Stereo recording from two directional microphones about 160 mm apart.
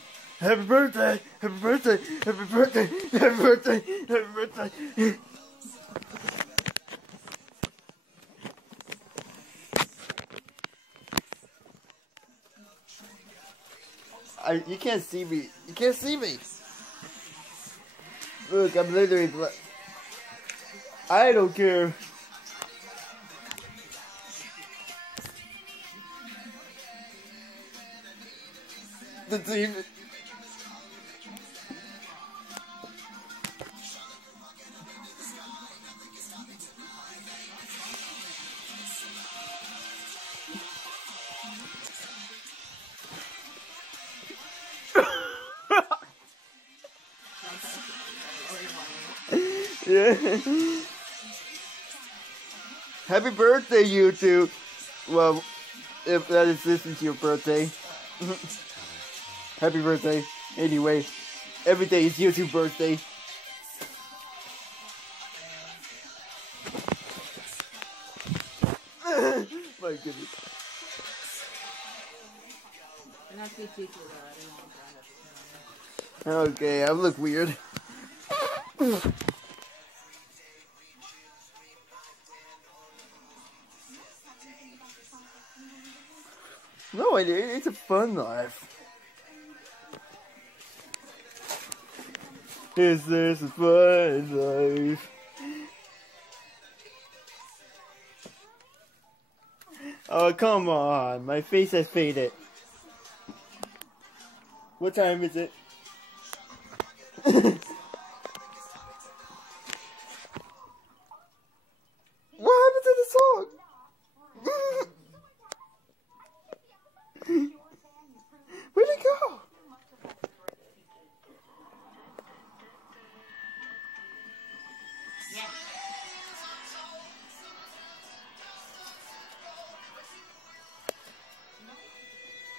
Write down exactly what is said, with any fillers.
Happy birthday! Happy birthday! Happy birthday! Happy birthday! Happy birthday! I, you can't see me. You can't see me. Look, I'm literally black. I don't care. The team. Yeah. Happy birthday, you two. Well, if that is listening to your birthday. Happy birthday. Anyway, every day is YouTube's birthday. My goodness. Okay, I look weird. No, it, it's a fun life. Is this a fun life? Oh, come on. My face has faded. What time is it? What happened to the song? Where'd it go?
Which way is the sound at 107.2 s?
35° left (ahead or behind).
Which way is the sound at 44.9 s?
Centre (ahead or behind).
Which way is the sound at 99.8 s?
5° left (ahead or behind).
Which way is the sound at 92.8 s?
10° left (ahead or behind).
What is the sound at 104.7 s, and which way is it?
Speech, 30° left (ahead or behind).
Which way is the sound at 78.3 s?
5° left (ahead or behind).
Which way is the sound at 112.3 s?
15° left (ahead or behind).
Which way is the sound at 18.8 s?
10° left (ahead or behind).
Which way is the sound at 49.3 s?
20° left (ahead or behind).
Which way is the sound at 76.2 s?
5° left (ahead or behind).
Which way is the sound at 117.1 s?
25° left (ahead or behind).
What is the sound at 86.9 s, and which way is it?
Speech, 20° left (ahead or behind).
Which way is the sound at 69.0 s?
20° left (ahead or behind).